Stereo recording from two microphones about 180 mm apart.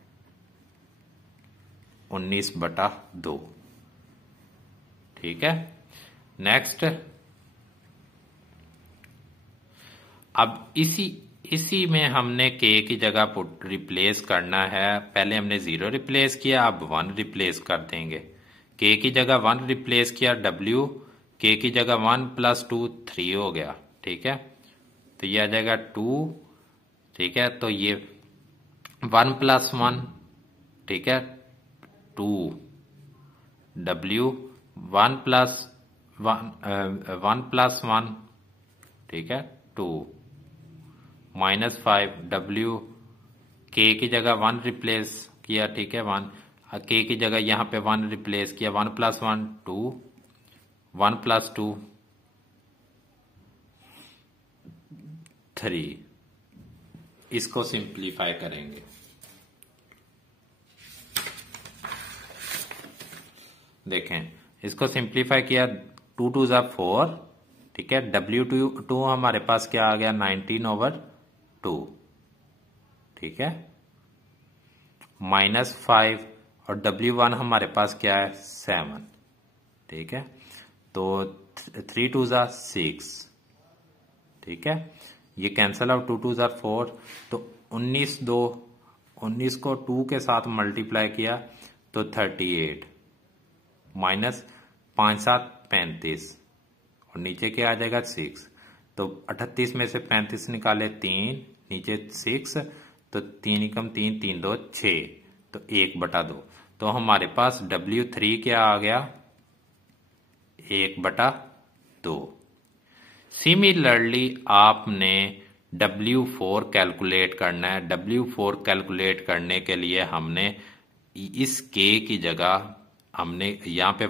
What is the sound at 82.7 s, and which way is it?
Speech, 15° right (ahead or behind).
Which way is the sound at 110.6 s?
10° right (ahead or behind).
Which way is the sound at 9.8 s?
10° right (ahead or behind).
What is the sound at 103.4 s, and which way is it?
Speech, 15° right (ahead or behind).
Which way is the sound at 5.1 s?
10° right (ahead or behind).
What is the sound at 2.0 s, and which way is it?
A man's voice, 15° right (ahead or behind).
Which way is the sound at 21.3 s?
5° right (ahead or behind).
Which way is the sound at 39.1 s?
10° right (ahead or behind).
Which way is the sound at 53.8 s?
15° right (ahead or behind).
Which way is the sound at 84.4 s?
15° right (ahead or behind).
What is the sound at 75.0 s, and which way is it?
A man's voice, 15° right (ahead or behind).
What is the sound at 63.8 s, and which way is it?
A man's voice, 20° right (ahead or behind).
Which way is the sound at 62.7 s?
65° right (ahead or behind).